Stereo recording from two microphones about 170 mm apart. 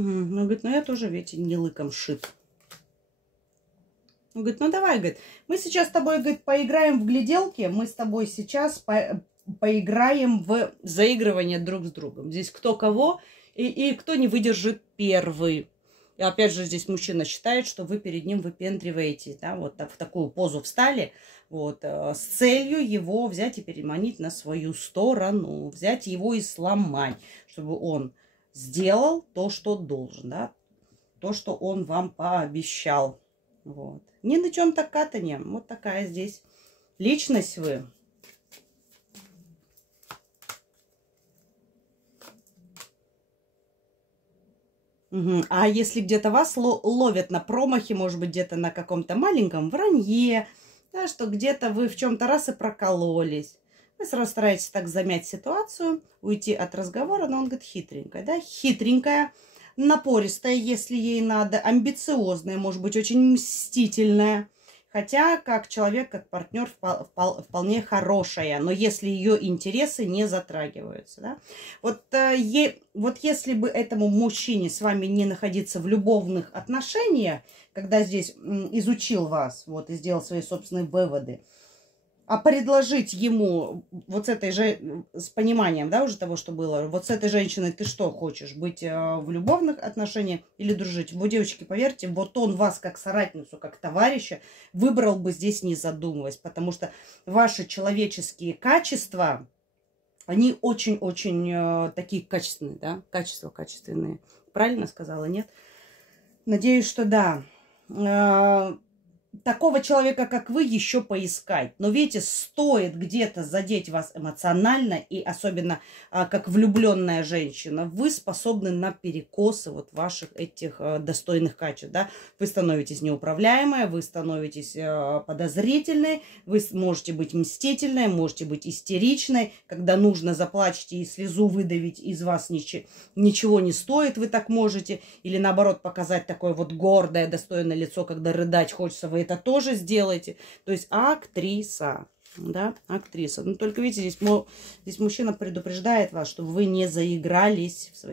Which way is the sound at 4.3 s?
40° right (ahead or behind).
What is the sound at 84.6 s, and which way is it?
Speech, 35° right (ahead or behind).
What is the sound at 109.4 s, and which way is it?
Speech, 35° right (ahead or behind).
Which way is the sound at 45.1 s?
40° right (ahead or behind).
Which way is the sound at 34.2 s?
40° right (ahead or behind).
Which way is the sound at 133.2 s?
50° right (ahead or behind).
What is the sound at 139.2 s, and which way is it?
Speech, 35° right (ahead or behind).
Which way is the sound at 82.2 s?
25° right (ahead or behind).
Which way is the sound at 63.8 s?
40° right (ahead or behind).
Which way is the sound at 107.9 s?
30° right (ahead or behind).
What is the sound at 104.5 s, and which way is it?
Speech, 40° right (ahead or behind).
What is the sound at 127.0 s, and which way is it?
Speech, 40° right (ahead or behind).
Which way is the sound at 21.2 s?
45° right (ahead or behind).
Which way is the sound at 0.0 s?
45° right (ahead or behind).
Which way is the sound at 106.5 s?
30° right (ahead or behind).